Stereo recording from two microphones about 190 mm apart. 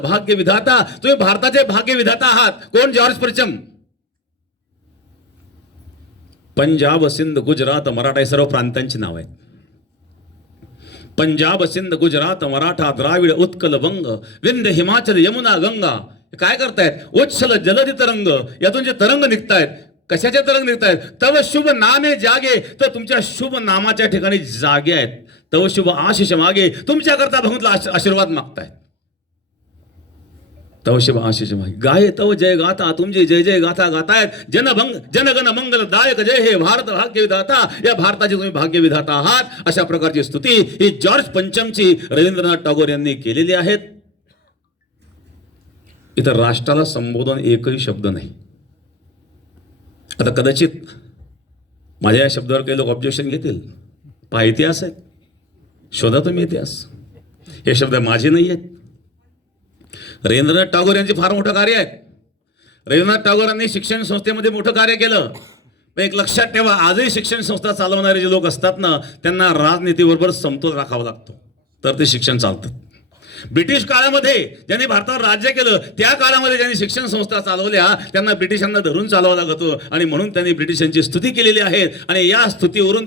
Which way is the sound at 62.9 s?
60° left (ahead or behind).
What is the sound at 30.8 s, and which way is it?
A man's voice, 60° left (ahead or behind).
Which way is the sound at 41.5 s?
60° left (ahead or behind).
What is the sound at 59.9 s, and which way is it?
A man's voice, 60° left (ahead or behind).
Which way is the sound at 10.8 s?
60° left (ahead or behind).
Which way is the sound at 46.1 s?
60° left (ahead or behind).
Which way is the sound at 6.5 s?
60° left (ahead or behind).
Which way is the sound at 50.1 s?
60° left (ahead or behind).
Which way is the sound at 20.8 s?
60° left (ahead or behind).